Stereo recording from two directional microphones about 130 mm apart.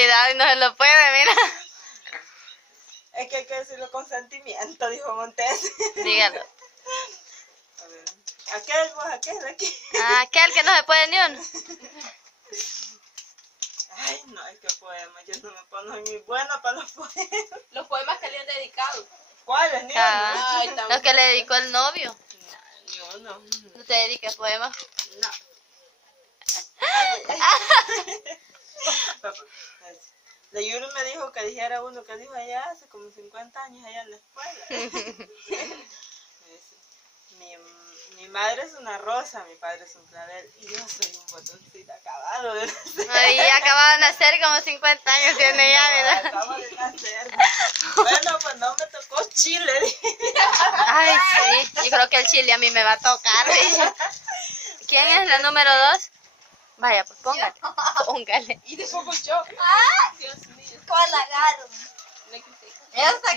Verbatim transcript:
Ay, no se lo puede, mira. Es que hay que decirlo con sentimiento, dijo Montes. Dígalo. A ver. Aquel, vos, aquel, aquí. Ah, aquel que no se puede ni uno. Ay, no, es que poema, yo no me pongo ni bueno para los poemas. Los poemas que le han dedicado. ¿Cuáles? Ni ah, uno. Los que le dedicó el novio. No, ni uno. ¿No te dedicas poemas? No. La Yuri me dijo que dijera uno que dijo allá hace como cincuenta años allá en la escuela. mi, mi madre es una rosa, mi padre es un clavel y yo soy un botoncito acabado de nacer. Ay, acabado de nacer, como cincuenta años tiene ya, ¿verdad? No, acabo de nacer. Bueno, pues no me tocó chile. Ay, sí, yo creo que el chile a mí me va a tocar. ¿Quién es la número dos? Vaya, pues póngale, póngale. Y después yo. ¡Ah! Dios mío. ¿Cuál agarro? Esta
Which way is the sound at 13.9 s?
10° right (ahead or behind).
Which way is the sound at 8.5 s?
Centre (ahead or behind).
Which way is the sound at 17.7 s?
15° left (ahead or behind).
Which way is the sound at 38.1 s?
Centre (ahead or behind).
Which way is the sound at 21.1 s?
10° right (ahead or behind).